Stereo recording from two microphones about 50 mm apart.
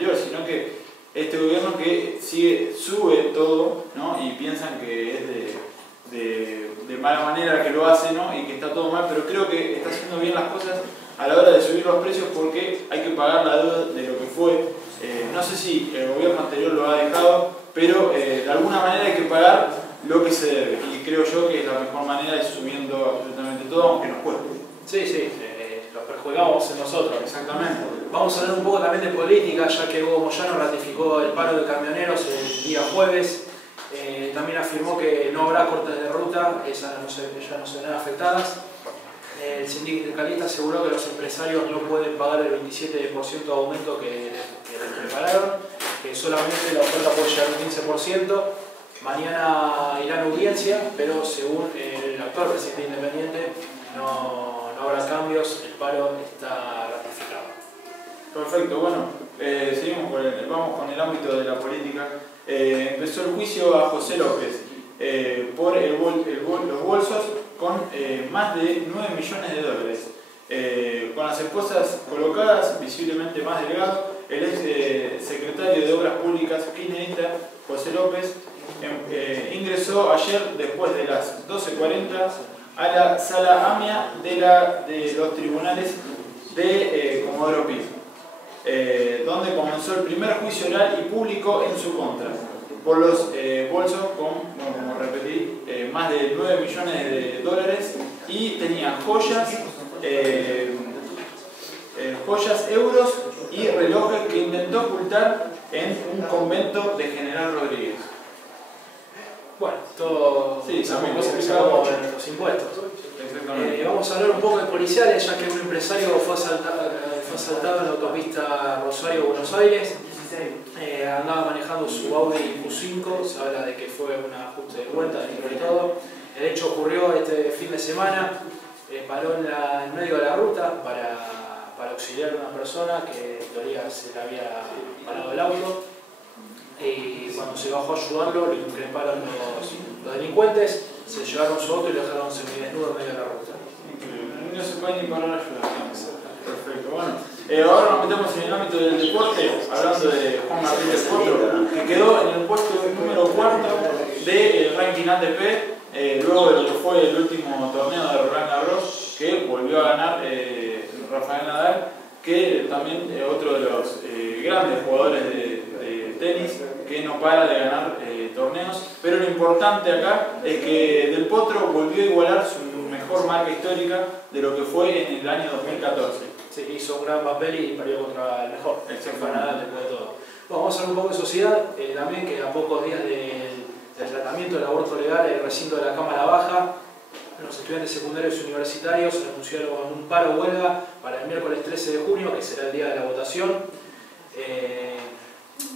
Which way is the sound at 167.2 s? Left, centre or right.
Centre.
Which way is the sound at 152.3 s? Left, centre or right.
Centre.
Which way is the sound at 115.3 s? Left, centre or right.
Left.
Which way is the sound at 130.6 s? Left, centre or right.
Centre.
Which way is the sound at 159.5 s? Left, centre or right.
Centre.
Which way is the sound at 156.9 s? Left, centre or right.
Centre.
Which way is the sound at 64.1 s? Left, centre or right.
Left.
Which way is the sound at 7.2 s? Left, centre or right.
Centre.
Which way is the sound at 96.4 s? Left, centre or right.
Centre.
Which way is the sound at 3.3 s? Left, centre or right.
Centre.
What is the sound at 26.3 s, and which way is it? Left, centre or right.
A man's voice, centre.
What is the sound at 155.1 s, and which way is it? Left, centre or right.
A man's voice, centre.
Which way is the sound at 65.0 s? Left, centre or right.
Centre.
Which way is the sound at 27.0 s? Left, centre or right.
Left.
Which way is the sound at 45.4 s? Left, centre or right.
Left.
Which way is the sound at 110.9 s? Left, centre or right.
Left.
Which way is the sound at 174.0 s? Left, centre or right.
Centre.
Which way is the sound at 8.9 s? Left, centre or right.
Centre.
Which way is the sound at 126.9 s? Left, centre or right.
Centre.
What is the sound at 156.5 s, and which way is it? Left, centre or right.
Speech, centre.